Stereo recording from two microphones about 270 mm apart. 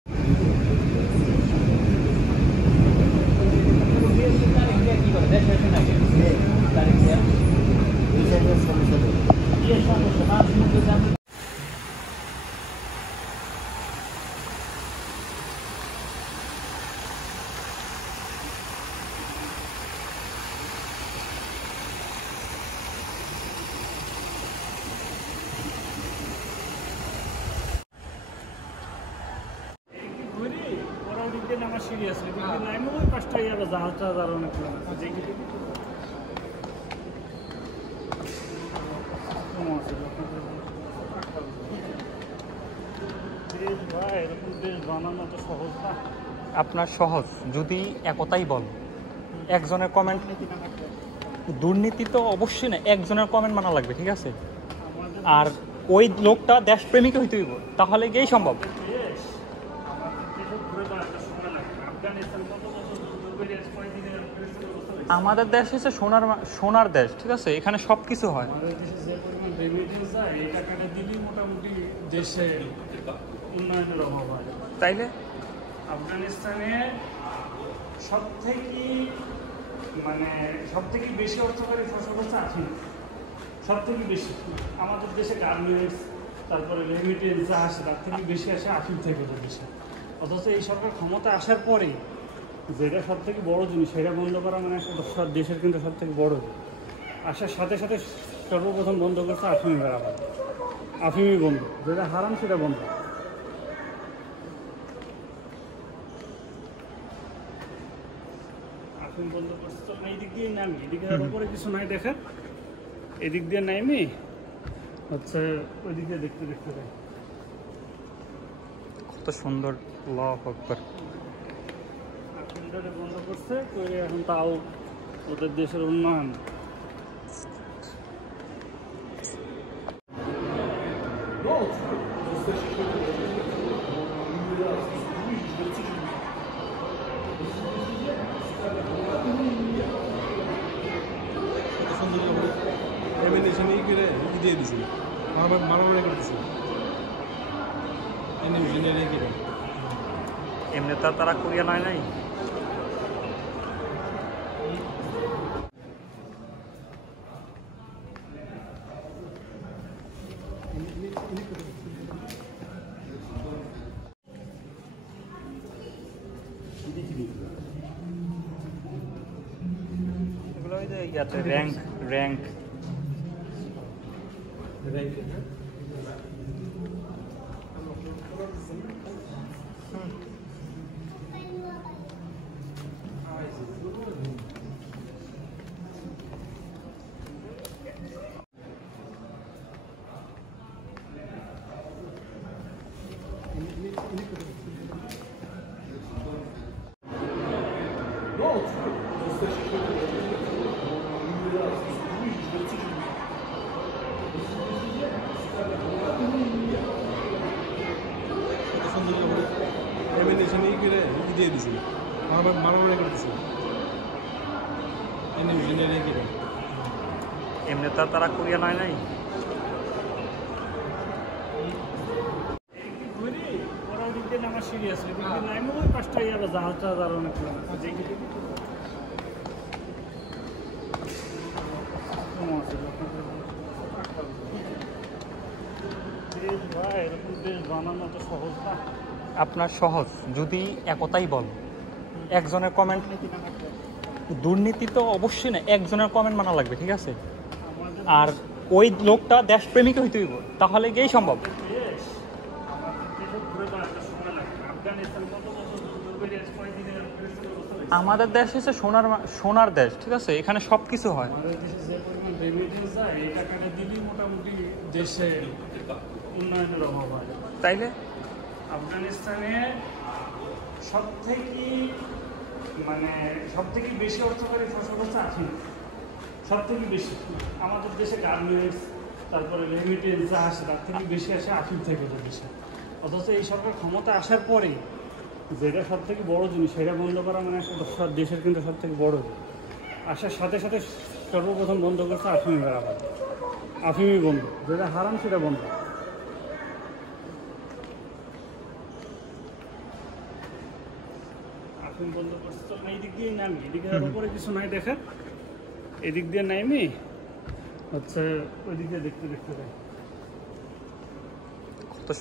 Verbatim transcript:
আমার সিরিয়াস কিন্তু আমি ওই পাঁচটা ইয়ার জাহাজটা আর অনেক দেখি বানানো তো সহজ না আপনার সহজ যদি একতাই বল একজনের কমেন্ট দুর্নীতি তো অবশ্যই না একজনের কমেন্ট মানা লাগবে ঠিক আছে আর ওই লোকটা দেশপ্রেমিক হইতে হইব তাহলে গিয়েই সম্ভব আমাদের দেশ হচ্ছে সোনার সোনার দেশ ঠিক আছে এখানে সব কিছু হয় তাইলে আফগানিস্তানে সব থেকে মানে সব থেকে বেশি অর্থকারী ফসল হচ্ছে আখি সব থেকে বেশি আমাদের দেশে গার্মেন্টস তারপরে রেমিটেন্স যা আসে তার থেকে বেশি আসে আখি থেকে বেশি অথচ এই সরকার ক্ষমতা আসার পরেই যেটা সব থেকে বড়ো জিনিস সেটা বন্ধ করা মানে একটা দেশের কিন্তু সব থেকে বড়ো আসার সাথে সাথে সর্বপ্রথম বন্ধ করছে আফিমি বেড়াবার আফিমি বন্ধ যেটা হারাম সেটা বন্ধ আফিম বন্ধ করছে তো এই দিক দিয়ে নামি এদিকে উপরে কিছু নাই দেখেন এদিক দিয়ে নামি হচ্ছে ওই দিক দিয়ে দেখতে দেখতে পাই কত সুন্দর আল্লাহু আকবার বন্ধ করছে করে এখন তাও ওদের দেশের উন্নয়ন দিয়ে দিছি মারামারি করতেছি এমনি তো তারা কোরিয়া নয় নাই এগুলো ওই যে ইয়াতে র্যাঙ্ক র্যাঙ্ক র্যাঙ্ক না দিয়ে দিছি মারামারি করতেছি এমনি তো তারা কোরিয়া নয় নাই আমার সিরিয়াস আমি ওই পাঁচটা ইয়ার জাহাজ টাহাজ অনেক ভাই এরকম দেশ বানানো তো সহজ না আপনার সহজ যদি একতাই বল একজনের কমেন্ট দুর্নীতি তো অবশ্যই না একজনের কমেন্ট মানা লাগবে ঠিক আছে আর ওই লোকটা দেশপ্রেমিক হইতে হইব তাহলে গিয়েই সম্ভব আমাদের দেশ হচ্ছে সোনার সোনার দেশ ঠিক আছে এখানে সব কিছু হয় উন্নয়নের অভাব হয় তাইলে আফগানিস্তানে সব থেকে মানে সব থেকে বেশি অর্থকারী ফসল হচ্ছে আখি সব থেকে বেশি আমাদের দেশে গার্মেন্টস তারপরে রেমিটেন্স যা আসে তার থেকে বেশি আসে আখির থেকে দেশে অথচ এই সরকার ক্ষমতা আসার পরে যেটা সব থেকে বড় জিনিস সেটা বন্ধ করা মানে একটা দেশের কিন্তু সব থেকে বড় আসার সাথে সাথে সর্বপ্রথম বন্ধ করছে আফিমি বেড়াবাদ আফিমি বন্ধ যেটা হারাম সেটা বন্ধ বন্ধ করছে তো এই দিক দিয়ে নামি এদিকে আর উপরে কিছু নাই দেখেন এদিক দিয়ে নামি হচ্ছে ওইদিকে দেখতে দেখতে দেয়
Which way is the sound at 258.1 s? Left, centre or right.
Centre.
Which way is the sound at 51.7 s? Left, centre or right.
Centre.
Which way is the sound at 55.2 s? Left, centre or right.
Left.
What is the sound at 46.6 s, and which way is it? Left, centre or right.
Speech, centre.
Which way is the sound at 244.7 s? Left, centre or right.
Centre.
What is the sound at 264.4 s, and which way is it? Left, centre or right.
A man's voice, centre.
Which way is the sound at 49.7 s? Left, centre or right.
Centre.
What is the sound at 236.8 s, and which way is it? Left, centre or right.
Basketball bounce, left.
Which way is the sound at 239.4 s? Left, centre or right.
Centre.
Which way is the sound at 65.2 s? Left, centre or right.
Centre.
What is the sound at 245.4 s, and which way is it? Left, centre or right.
Speech, left.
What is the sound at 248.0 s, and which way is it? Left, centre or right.
Speech, centre.